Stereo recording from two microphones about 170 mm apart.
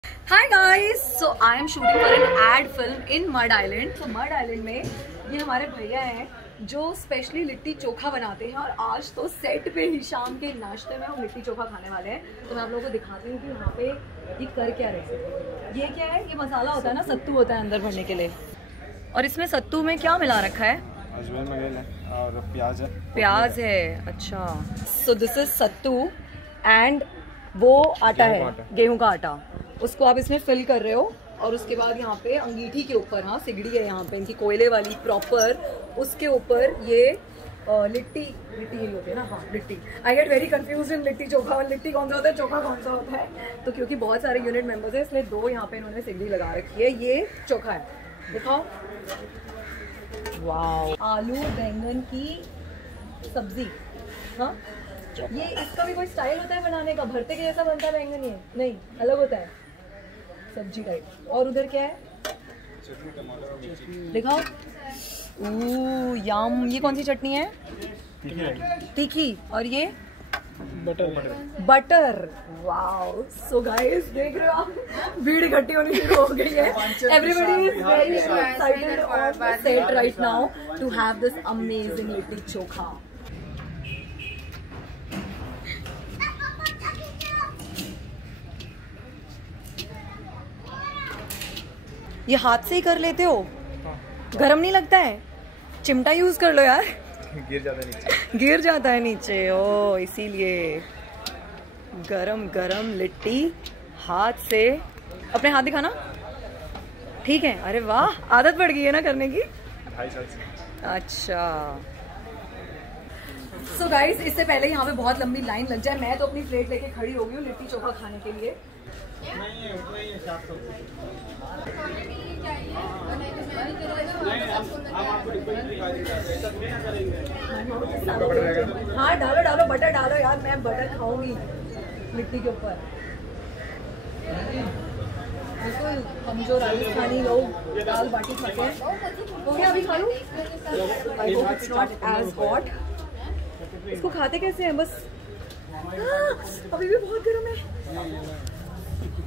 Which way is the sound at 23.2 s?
5° right (ahead or behind).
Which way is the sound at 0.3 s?
15° left (ahead or behind).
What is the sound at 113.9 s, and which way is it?
A woman's voice, 15° left (ahead or behind).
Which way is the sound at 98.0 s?
10° right (ahead or behind).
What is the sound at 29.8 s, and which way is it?
Speech, 50° left (ahead or behind).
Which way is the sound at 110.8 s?
15° right (ahead or behind).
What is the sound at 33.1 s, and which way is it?
A woman's voice, 35° left (ahead or behind).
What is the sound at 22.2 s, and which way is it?
Speech, 50° left (ahead or behind).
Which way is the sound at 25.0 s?
60° left (ahead or behind).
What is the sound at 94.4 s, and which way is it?
A woman's voice, 15° right (ahead or behind).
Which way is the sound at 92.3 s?
20° right (ahead or behind).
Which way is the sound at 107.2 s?
10° right (ahead or behind).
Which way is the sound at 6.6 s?
15° left (ahead or behind).